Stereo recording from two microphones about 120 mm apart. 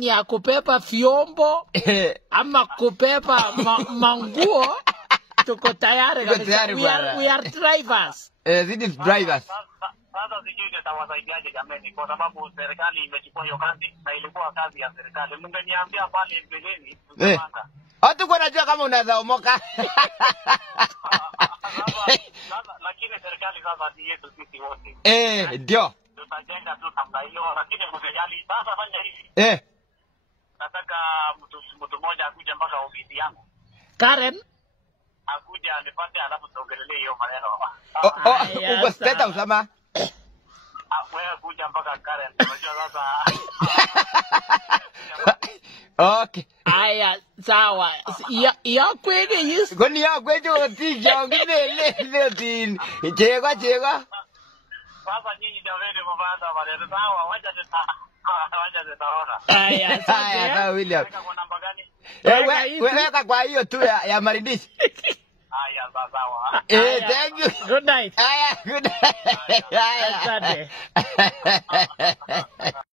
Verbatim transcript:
ya kupepa vyombo ama kupepa ma, manguo tuko tayari kabisa. We are, we are drivers. Eh, this is drivers. Sasa sijui nitawasaidiaje jameni, kwa sababu serikali imechukua hiyo kazi na ilikuwa kazi ya serikali. Mngeniambia pale mbeleni tungepanga. Hata kwa najua kama unaweza omoka. Lakini serikali sasa ni yetu sisi wote. Eh, ndio. Tutajenga tu namna hiyo, lakini msijali sasa fanya hivi. Eh. Nataka mtu mtu mmoja akuje mpaka ofisi yangu. Karen akuja anipate alafu tuongelee hiyo maneno. Oh, uko steta usama. Wewe kuja mpaka Karen, unajua sasa. Okay. Aya, sawa. Ya ya kweli yes. Goni ya kweli oti jangine le le tin. Chega chega. Sasa nyinyi jameni mbona wale sawa wacha tata. Wacha tataona. Aya, sawa William. Kwa namba gani? Wewe weka kwa hiyo tu ya, ya Maridis. Aya, sawa. Eh, thank you. Good night. Aya, good night. Aya. Asante.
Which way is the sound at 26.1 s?
30° right (ahead or behind).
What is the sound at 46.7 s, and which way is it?
Speech, 45° right (ahead or behind).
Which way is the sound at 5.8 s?
35° right (ahead or behind).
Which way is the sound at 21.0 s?
15° left (ahead or behind).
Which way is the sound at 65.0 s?
30° right (ahead or behind).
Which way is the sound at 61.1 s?
45° right (ahead or behind).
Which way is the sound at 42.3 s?
35° right (ahead or behind).